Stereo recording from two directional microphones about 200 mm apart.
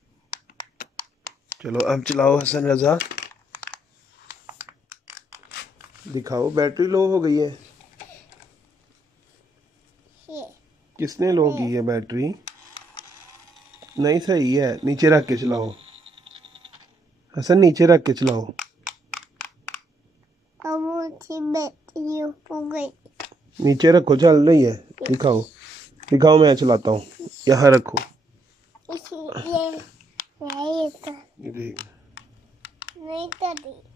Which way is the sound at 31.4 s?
10° right (ahead or behind).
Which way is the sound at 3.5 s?
5° left (ahead or behind).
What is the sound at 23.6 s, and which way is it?
Speech, 20° right (ahead or behind).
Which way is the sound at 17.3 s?
20° right (ahead or behind).